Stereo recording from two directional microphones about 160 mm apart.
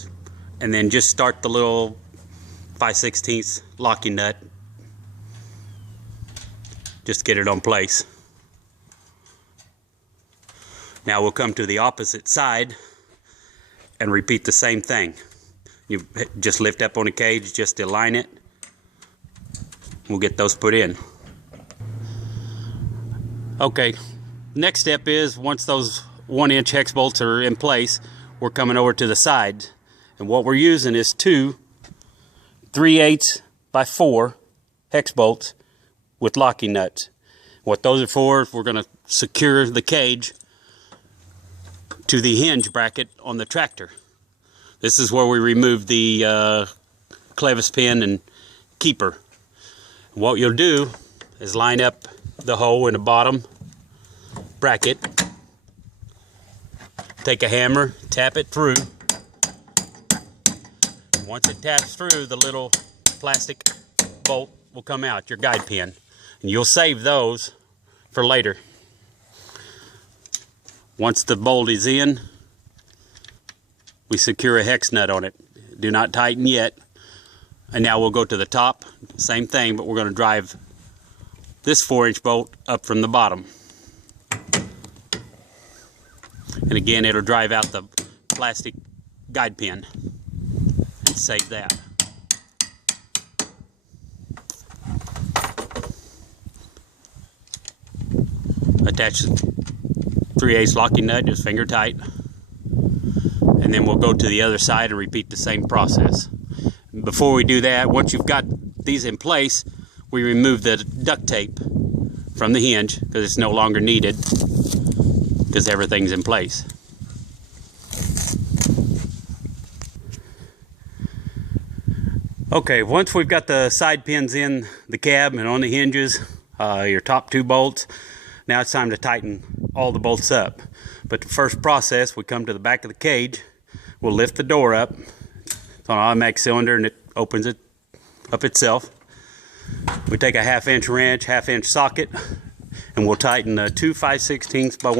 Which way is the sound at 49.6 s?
35° right (ahead or behind).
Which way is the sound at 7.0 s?
25° right (ahead or behind).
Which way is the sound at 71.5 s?
15° right (ahead or behind).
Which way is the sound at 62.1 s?
25° right (ahead or behind).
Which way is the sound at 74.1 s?
20° right (ahead or behind).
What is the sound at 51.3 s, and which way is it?
Speech, 25° right (ahead or behind).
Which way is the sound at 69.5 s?
15° right (ahead or behind).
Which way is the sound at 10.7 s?
25° right (ahead or behind).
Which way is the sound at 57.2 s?
25° right (ahead or behind).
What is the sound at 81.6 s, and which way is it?
Speech, 25° right (ahead or behind).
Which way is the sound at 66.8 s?
15° right (ahead or behind).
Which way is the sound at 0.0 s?
30° right (ahead or behind).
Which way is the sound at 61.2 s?
25° right (ahead or behind).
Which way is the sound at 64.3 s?
20° right (ahead or behind).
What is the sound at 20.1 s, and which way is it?
Speech, 25° right (ahead or behind).